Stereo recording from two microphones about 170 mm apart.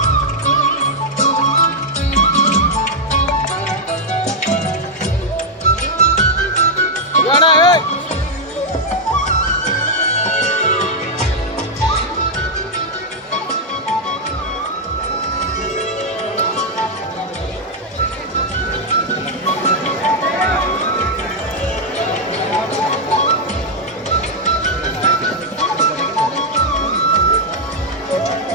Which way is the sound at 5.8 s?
40° left (ahead or behind).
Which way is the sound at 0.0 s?
45° left (ahead or behind).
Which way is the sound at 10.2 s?
45° left (ahead or behind).